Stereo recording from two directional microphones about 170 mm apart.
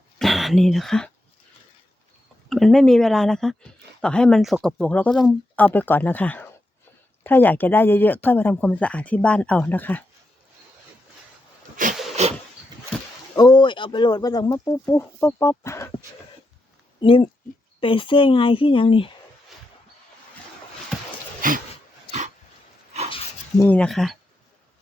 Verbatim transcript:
นี่นะคะมันไม่มีเวลานะคะต่อให้มันสกปรกเราก็ต้องเอาไปก่อนนะคะถ้าอยากจะได้เยอะๆค่อยมาทำความสะอาดที่บ้านเอานะคะโอ้ยเอาไปโหลดมาจากมาปูปูป๊อปป๊อปนี่เปเซ่ไงขึ้นยังนี่นี่นะคะ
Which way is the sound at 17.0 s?
30° left (ahead or behind).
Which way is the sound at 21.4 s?
55° right (ahead or behind).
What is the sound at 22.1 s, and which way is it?
Dog, 40° right (ahead or behind).